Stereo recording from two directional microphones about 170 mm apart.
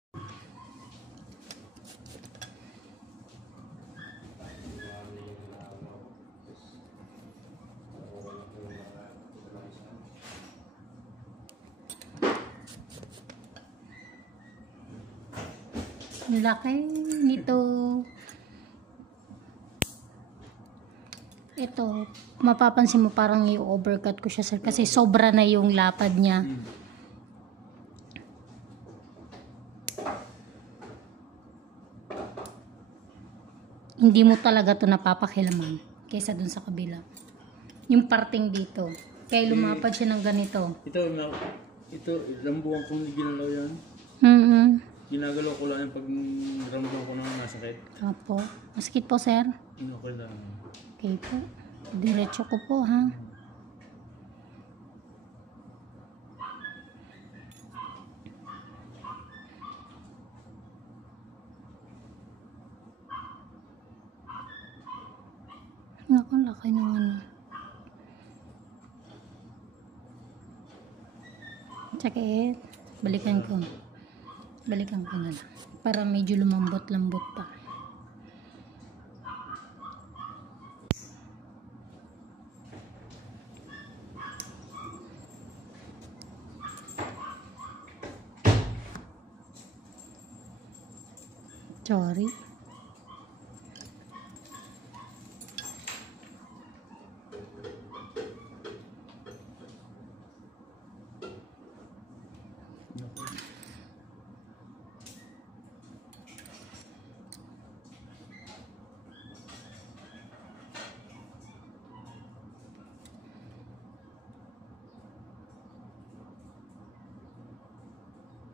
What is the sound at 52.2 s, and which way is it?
Speech, 90° right.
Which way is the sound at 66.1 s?
90° right.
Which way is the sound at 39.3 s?
80° right.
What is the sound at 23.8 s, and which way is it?
A woman's voice, 90° right.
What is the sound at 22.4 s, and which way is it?
A woman's voice, 90° right.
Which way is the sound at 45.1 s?
75° left (ahead or behind).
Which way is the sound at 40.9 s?
65° left (ahead or behind).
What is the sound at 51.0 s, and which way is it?
Speech, 90° right.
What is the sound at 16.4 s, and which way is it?
Speech, 75° right (ahead or behind).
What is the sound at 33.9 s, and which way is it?
A woman's voice, 75° right (ahead or behind).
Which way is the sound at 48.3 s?
90° right.